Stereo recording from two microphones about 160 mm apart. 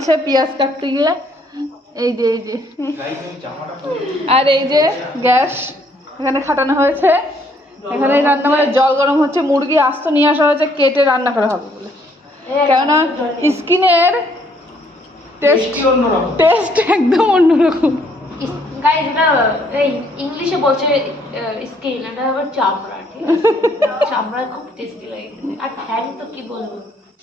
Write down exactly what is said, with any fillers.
আচ্ছা পেঁয়াজ কাটতে গেলে এই যে এই যে আর এই যে গ্যাস এখানে খাটানো হয়েছে, এখানে রান্না করে জল গরম হচ্ছে, মুরগি আস্ত নিয়ে আসা হয়েছে কেটে রান্না করা হবে বলে, কেননা স্কিনের টেস্ট টেস্ট একদম অন্যরকম। গাইস এটা এই ইংলিশে বলছে স্কিন, এটা আবার চামড়া, ঠিক আছে চামড়া খুব টেস্টি লাগে আর ফ্যান তো কি বলবো।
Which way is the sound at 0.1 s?
25° right (ahead or behind).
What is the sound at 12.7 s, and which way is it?
A woman's voice, 20° right (ahead or behind).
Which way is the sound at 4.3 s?
35° right (ahead or behind).